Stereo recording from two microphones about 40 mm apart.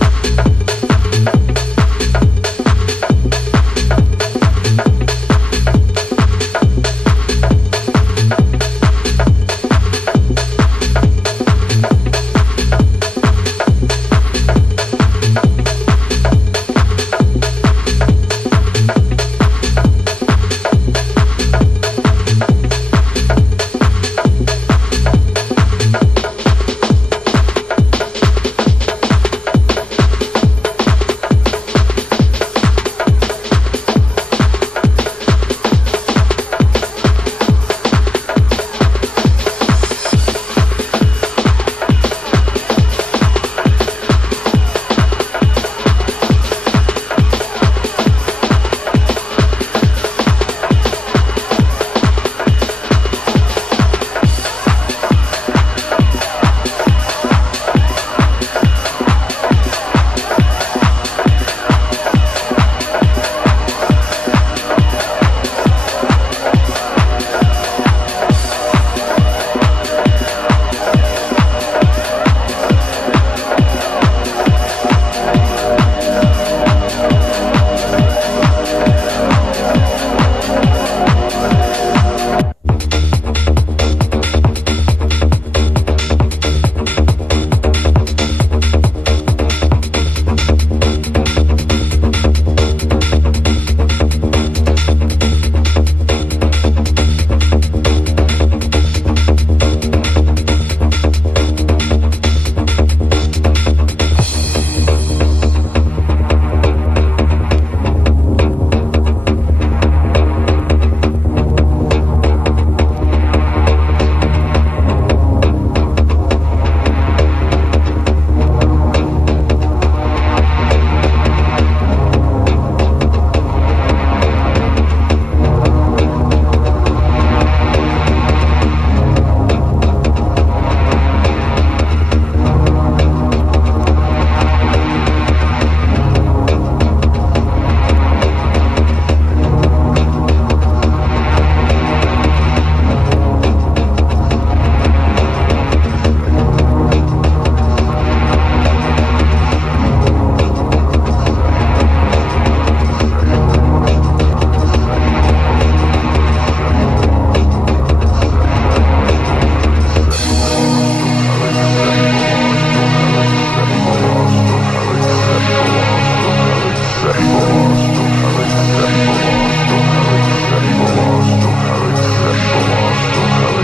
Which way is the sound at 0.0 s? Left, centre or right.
Left.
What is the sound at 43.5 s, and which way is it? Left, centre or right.
Music, left.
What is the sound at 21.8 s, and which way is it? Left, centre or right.
Music, left.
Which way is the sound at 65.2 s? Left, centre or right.
Left.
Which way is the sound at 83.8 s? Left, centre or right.
Left.